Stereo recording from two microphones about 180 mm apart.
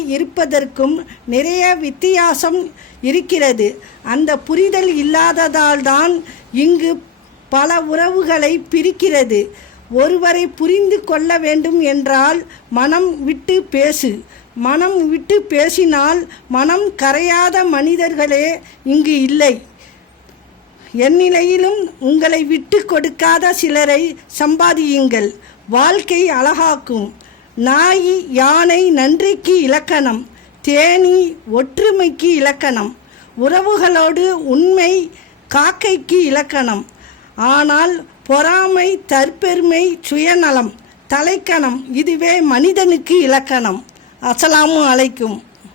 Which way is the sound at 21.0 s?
50° left (ahead or behind).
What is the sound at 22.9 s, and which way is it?
A woman's voice, 55° left (ahead or behind).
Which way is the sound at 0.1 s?
50° left (ahead or behind).